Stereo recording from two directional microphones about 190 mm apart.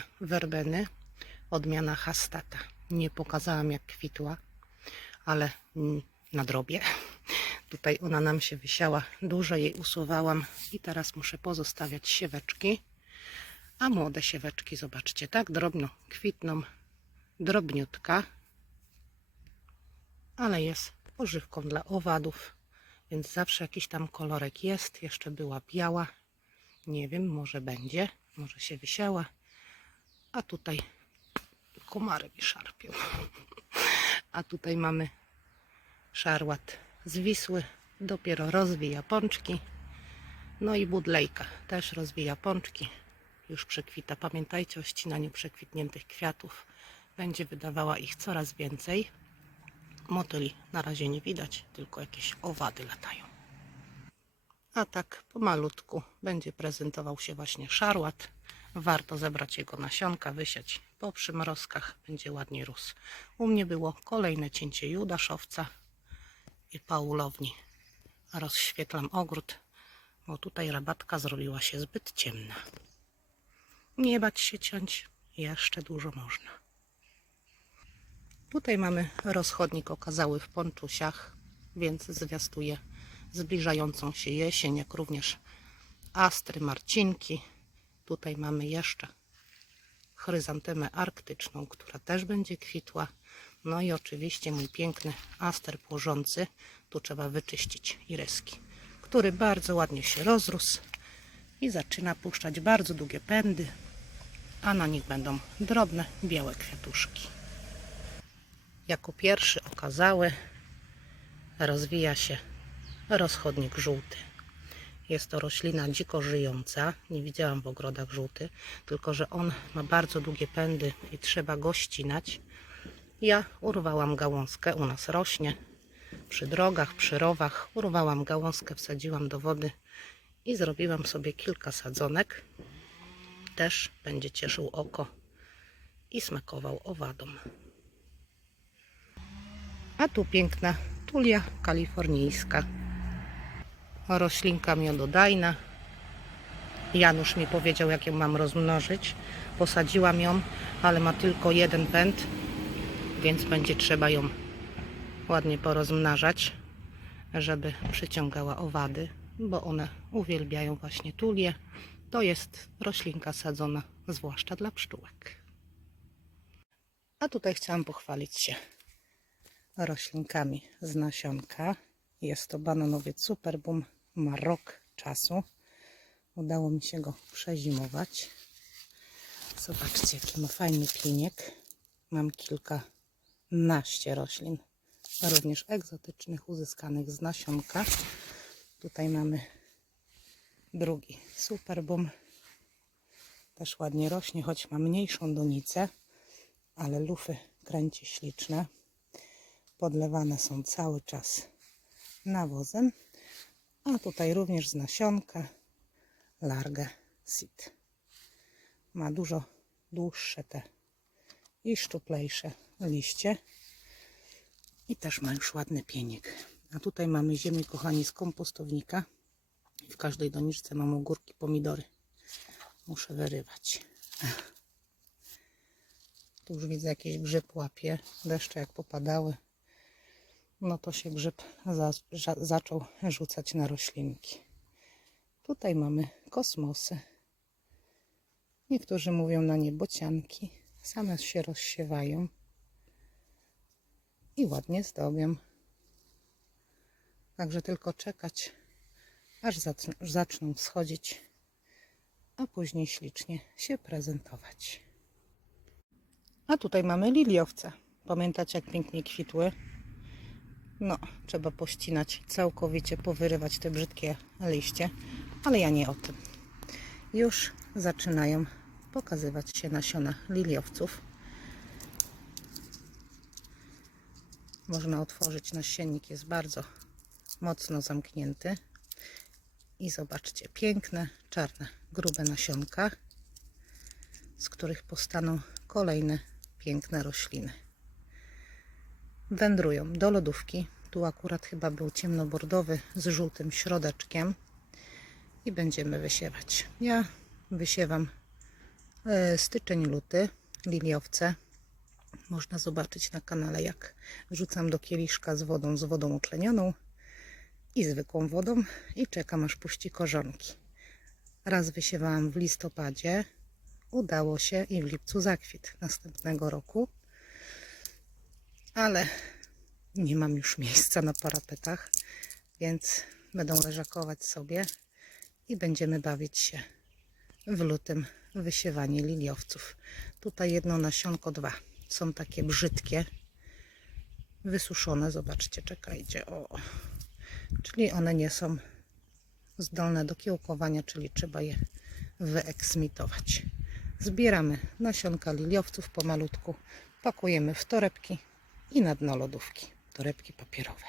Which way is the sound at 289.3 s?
Centre (ahead or behind).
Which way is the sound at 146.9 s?
Centre (ahead or behind).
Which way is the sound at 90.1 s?
Centre (ahead or behind).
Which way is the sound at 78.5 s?
Centre (ahead or behind).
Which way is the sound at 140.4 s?
Centre (ahead or behind).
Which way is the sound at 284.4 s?
Centre (ahead or behind).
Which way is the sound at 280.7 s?
Centre (ahead or behind).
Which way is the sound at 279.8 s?
Centre (ahead or behind).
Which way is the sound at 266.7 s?
Centre (ahead or behind).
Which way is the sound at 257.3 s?
5° left (ahead or behind).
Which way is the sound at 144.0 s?
Centre (ahead or behind).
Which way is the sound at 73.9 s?
5° left (ahead or behind).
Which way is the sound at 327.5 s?
5° left (ahead or behind).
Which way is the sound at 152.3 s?
15° right (ahead or behind).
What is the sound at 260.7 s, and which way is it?
Speech, centre (ahead or behind).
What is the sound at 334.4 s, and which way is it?
Speech, centre (ahead or behind).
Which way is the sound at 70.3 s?
5° left (ahead or behind).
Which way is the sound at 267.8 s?
5° left (ahead or behind).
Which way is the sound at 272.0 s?
10° left (ahead or behind).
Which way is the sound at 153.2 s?
Centre (ahead or behind).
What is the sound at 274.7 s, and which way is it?
Speech, centre (ahead or behind).